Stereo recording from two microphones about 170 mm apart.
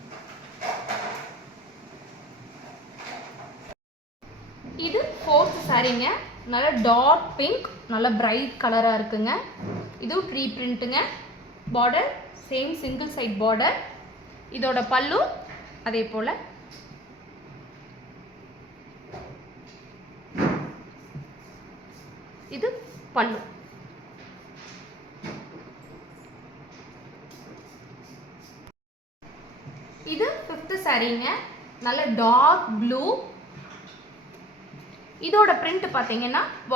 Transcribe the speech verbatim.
இது ஃபோர்த் சாரீங்க. நல்ல dark pink, நல்ல பிரைட் கலராக இருக்குங்க. இதுவும் tree பிரிண்ட்டுங்க. Border same single side border. இதோட பல்லு அதே போல். இது பல்லு. இது ஃபிஃப்த் சாரீங்க. நல்ல டார்க் ப்ளூ. இதோட பிரிண்ட் பார்த்தீங்கன்னா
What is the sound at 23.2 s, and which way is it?
A woman's voice, 5° right (ahead or behind).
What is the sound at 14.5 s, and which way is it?
A woman's voice, 10° left (ahead or behind).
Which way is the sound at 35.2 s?
10° left (ahead or behind).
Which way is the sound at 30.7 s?
20° left (ahead or behind).